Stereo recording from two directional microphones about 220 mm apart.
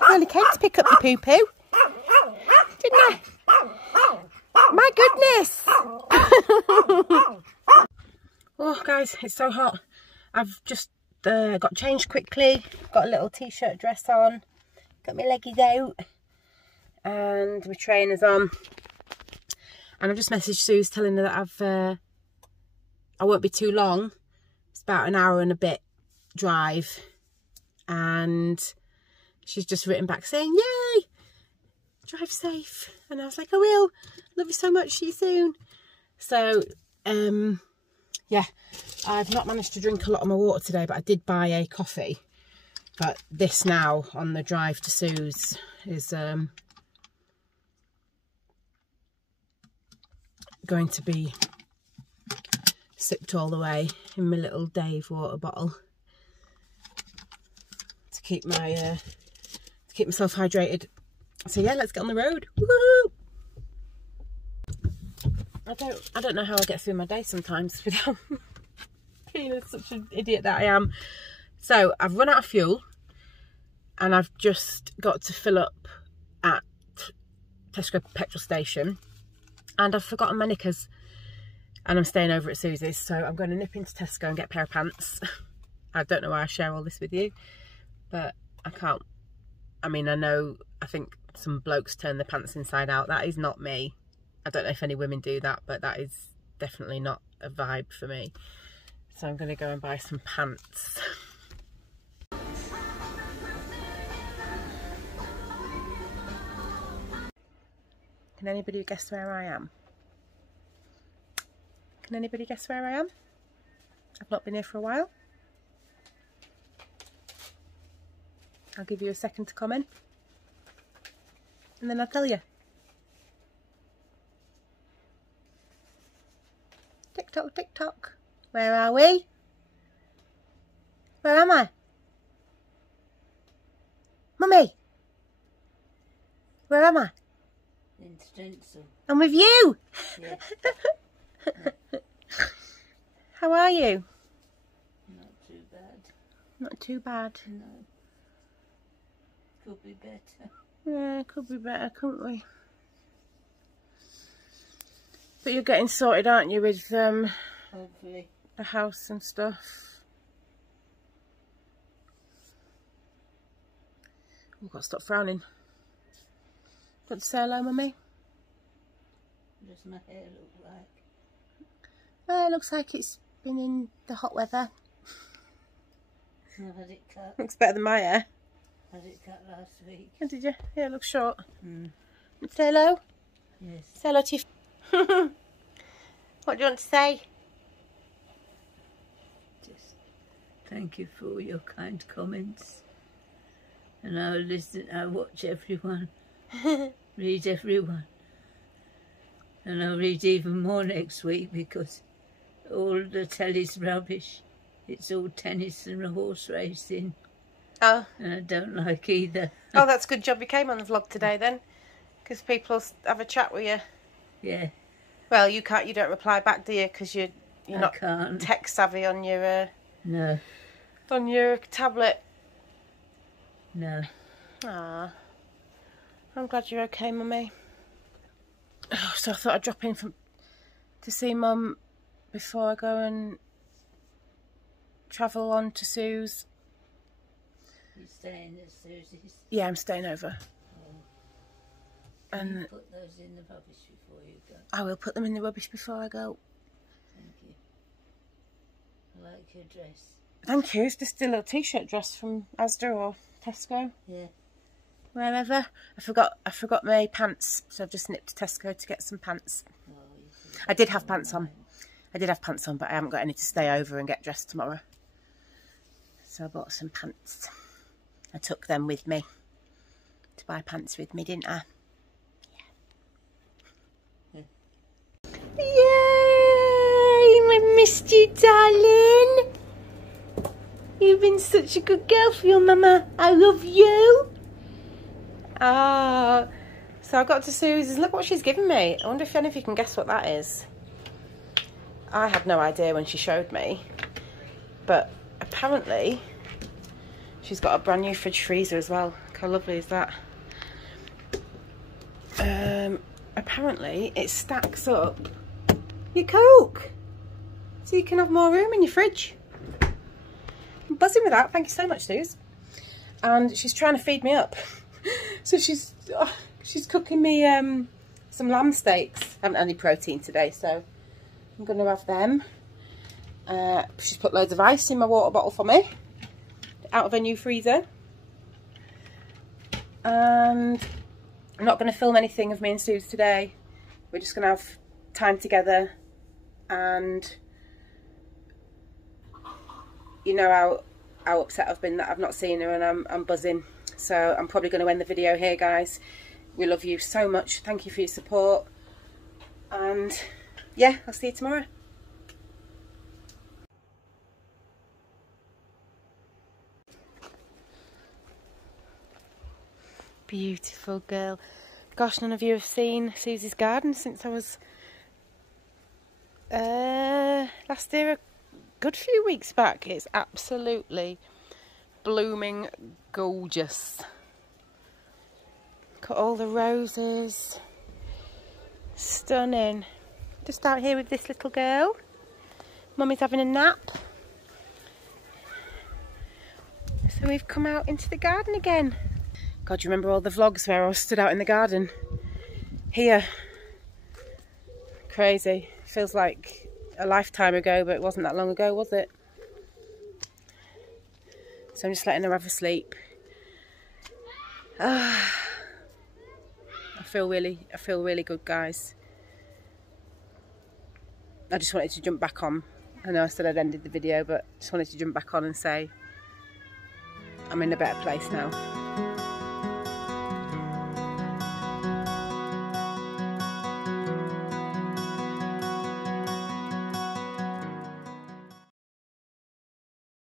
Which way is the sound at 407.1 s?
5° right (ahead or behind).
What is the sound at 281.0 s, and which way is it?
Speech, 5° right (ahead or behind).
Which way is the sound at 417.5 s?
10° right (ahead or behind).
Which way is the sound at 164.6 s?
20° right (ahead or behind).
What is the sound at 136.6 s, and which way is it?
Speech, 15° right (ahead or behind).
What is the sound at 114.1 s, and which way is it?
Speech, 10° right (ahead or behind).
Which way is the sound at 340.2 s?
10° right (ahead or behind).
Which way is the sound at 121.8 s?
15° right (ahead or behind).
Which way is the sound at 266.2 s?
15° right (ahead or behind).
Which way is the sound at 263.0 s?
10° right (ahead or behind).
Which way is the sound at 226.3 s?
10° right (ahead or behind).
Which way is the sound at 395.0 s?
10° right (ahead or behind).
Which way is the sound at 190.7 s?
10° right (ahead or behind).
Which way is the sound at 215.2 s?
Centre (ahead or behind).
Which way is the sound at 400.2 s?
10° left (ahead or behind).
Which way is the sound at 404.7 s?
10° right (ahead or behind).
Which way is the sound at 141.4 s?
10° right (ahead or behind).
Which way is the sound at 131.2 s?
15° right (ahead or behind).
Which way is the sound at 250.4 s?
10° right (ahead or behind).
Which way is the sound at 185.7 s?
Centre (ahead or behind).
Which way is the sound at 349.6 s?
15° right (ahead or behind).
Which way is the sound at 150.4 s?
10° right (ahead or behind).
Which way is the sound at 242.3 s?
10° right (ahead or behind).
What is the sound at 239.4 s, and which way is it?
Speech, 10° right (ahead or behind).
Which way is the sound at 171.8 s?
15° right (ahead or behind).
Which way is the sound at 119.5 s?
15° right (ahead or behind).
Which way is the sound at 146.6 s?
15° right (ahead or behind).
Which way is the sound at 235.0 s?
10° right (ahead or behind).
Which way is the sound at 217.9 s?
10° right (ahead or behind).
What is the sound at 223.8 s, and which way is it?
Speech, 5° right (ahead or behind).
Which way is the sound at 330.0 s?
15° right (ahead or behind).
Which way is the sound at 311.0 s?
5° right (ahead or behind).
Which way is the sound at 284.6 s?
5° right (ahead or behind).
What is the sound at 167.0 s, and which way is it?
Speech, 15° right (ahead or behind).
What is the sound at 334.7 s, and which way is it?
A woman's voice, 10° right (ahead or behind).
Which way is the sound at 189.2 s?
30° right (ahead or behind).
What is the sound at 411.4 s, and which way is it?
A man's voice, 10° right (ahead or behind).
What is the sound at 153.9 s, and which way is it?
Speech, 20° right (ahead or behind).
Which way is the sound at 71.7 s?
5° right (ahead or behind).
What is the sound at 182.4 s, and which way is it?
A woman's voice, 5° left (ahead or behind).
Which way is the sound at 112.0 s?
10° right (ahead or behind).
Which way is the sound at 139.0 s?
10° right (ahead or behind).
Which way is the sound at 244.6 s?
15° right (ahead or behind).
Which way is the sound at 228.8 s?
5° right (ahead or behind).